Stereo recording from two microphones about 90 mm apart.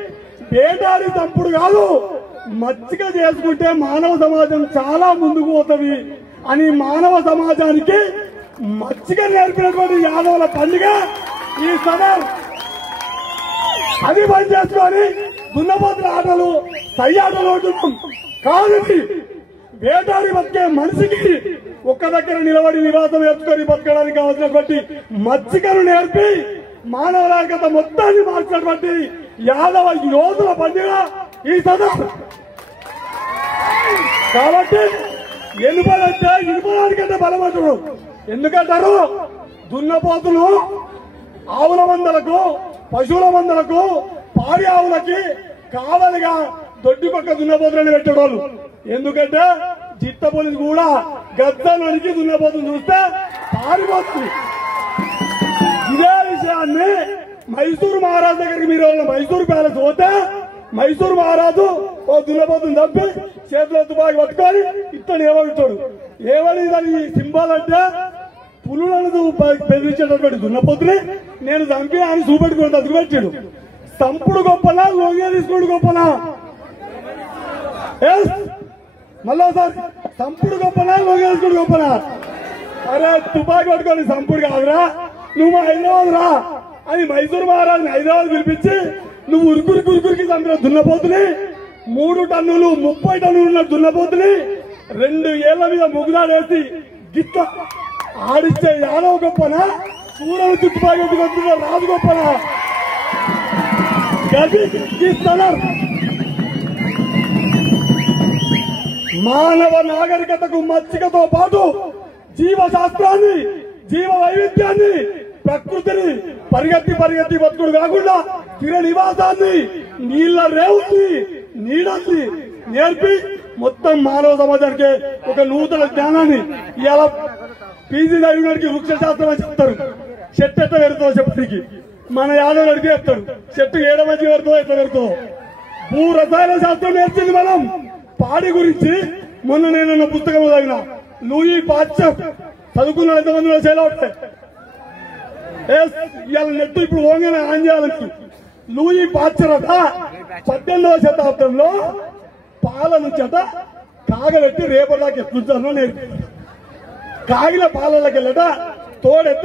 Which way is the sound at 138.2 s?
35° left (ahead or behind).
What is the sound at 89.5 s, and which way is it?
A man's voice, 15° left (ahead or behind).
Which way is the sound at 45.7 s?
40° left (ahead or behind).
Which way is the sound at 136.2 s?
30° left (ahead or behind).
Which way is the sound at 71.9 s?
35° left (ahead or behind).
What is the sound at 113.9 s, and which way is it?
A man's voice, 30° left (ahead or behind).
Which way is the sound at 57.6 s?
35° left (ahead or behind).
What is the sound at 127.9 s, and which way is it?
A man's voice, 30° left (ahead or behind).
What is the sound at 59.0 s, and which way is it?
A man's voice, 35° left (ahead or behind).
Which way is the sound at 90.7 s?
35° left (ahead or behind).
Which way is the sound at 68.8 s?
40° left (ahead or behind).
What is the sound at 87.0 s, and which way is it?
A man's voice, 25° left (ahead or behind).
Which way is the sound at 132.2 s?
35° left (ahead or behind).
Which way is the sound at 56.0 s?
30° left (ahead or behind).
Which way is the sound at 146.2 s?
35° left (ahead or behind).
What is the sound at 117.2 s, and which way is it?
A man's voice, 25° left (ahead or behind).